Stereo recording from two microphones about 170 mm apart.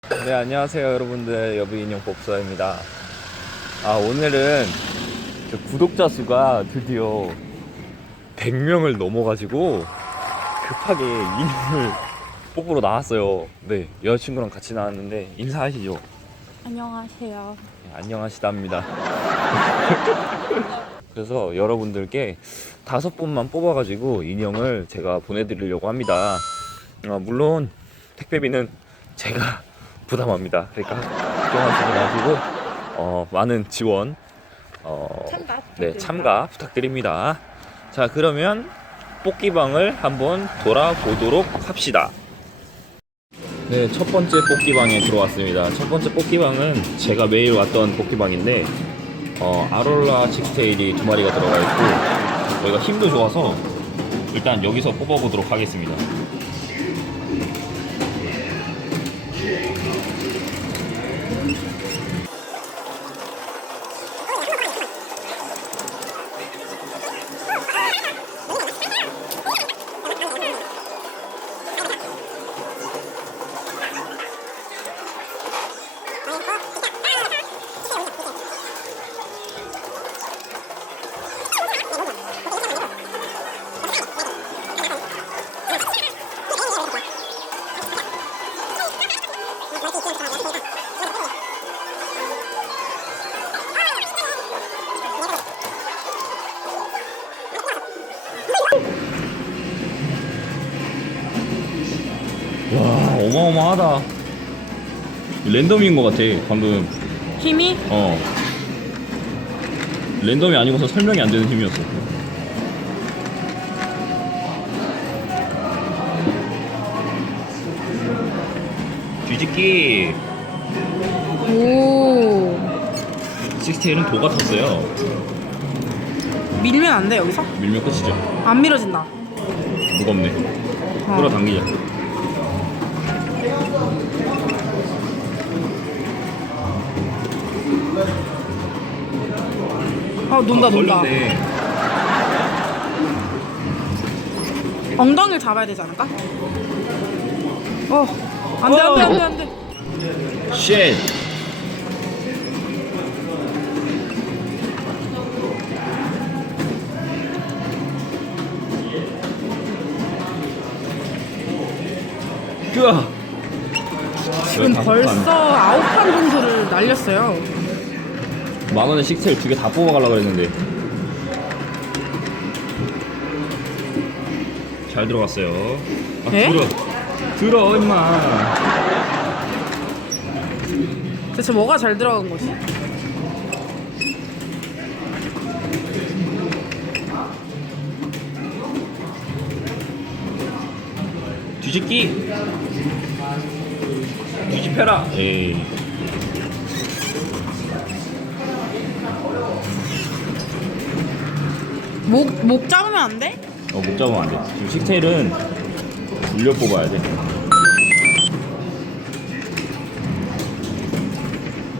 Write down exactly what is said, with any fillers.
네, 안녕하세요 여러분들, 여부인형 법사입니다. 아, 오늘은 구독자 수가 드디어 백 명을 넘어가지고 급하게 인형을 뽑으러 나왔어요. 네, 여자친구랑 같이 나왔는데 인사하시죠. 안녕하세요. 네, 안녕하시답니다. 그래서 여러분들께 다섯 분만 뽑아가지고 인형을 제가 보내드리려고 합니다. 어, 물론 택배비는 제가 부담합니다. 그러니까 걱정하시지 마시고 어, 많은 지원, 어, 참가, 네, 참가 부탁드립니다. 자, 그러면 뽑기방을 한번 돌아보도록 합시다. 네, 첫 번째 뽑기방에 들어왔습니다. 첫 번째 뽑기방은 제가 매일 왔던 뽑기방인데 어, 아롤라 직스테일이 두 마리가 들어가 있고 저희가 힘도 좋아서 일단 여기서 뽑아보도록 하겠습니다. 와, 어마어마하다. 랜덤인 것 같아 방금 힘이? 어, 랜덤이 아니고서 설명이 안 되는 힘이었어. 뒤집기. 오, 식스테일은 도가 탔어요. 밀면 안 돼 여기서? 밀면 끝이죠. 안 밀어진다. 무겁네. 어. 끌어당기자. 아, 논다, 논다. 걸렸네. 엉덩이를 잡아야 되지 않을까? 어, 안 돼, 안 돼, 안 돼, 안 돼. 쉣. 으아. 지금 벌써 아홉 판 정도를 날렸어요. 만원에 식스테일 두 개 다 뽑아가려고 했는데 잘 들어갔어요. 아, 들어 들어 임마. 대체 뭐가 잘 들어간 거지? 뒤집기. 뒤집혀라. 에이. 목, 목 잡으면 안 돼? 어, 목 잡으면 안 돼. 지금 식스테일은 물려 뽑아야 돼.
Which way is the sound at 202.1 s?
50° left (ahead or behind).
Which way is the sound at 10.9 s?
10° left (ahead or behind).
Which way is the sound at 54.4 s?
40° right (ahead or behind).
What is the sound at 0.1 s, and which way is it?
Speech, centre (ahead or behind).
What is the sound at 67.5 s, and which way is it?
Dog, 10° left (ahead or behind).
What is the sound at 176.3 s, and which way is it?
Speech, 40° left (ahead or behind).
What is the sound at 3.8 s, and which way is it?
Speech, centre (ahead or behind).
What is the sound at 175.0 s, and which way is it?
Speech, 50° right (ahead or behind).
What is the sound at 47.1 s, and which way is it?
Speech, 35° right (ahead or behind).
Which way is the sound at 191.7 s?
40° right (ahead or behind).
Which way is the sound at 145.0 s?
40° left (ahead or behind).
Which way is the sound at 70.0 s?
10° right (ahead or behind).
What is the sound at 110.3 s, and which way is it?
Speech, 35° right (ahead or behind).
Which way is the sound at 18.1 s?
5° left (ahead or behind).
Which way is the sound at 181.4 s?
40° left (ahead or behind).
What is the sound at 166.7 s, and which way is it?
Speech, 40° left (ahead or behind).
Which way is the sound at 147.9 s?
40° left (ahead or behind).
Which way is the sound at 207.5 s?
Centre (ahead or behind).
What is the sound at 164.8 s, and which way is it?
Speech, 40° left (ahead or behind).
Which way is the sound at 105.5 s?
40° right (ahead or behind).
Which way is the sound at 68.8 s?
10° left (ahead or behind).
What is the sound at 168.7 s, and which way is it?
Speech, 45° right (ahead or behind).